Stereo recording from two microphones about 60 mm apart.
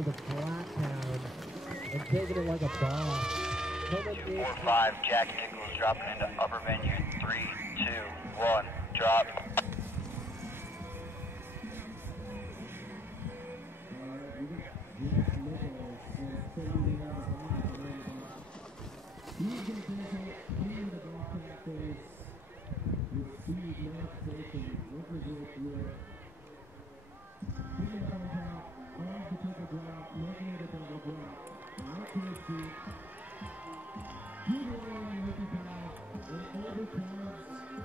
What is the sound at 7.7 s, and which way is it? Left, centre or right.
Speech, left.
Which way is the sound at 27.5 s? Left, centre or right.
Right.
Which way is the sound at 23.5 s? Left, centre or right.
Right.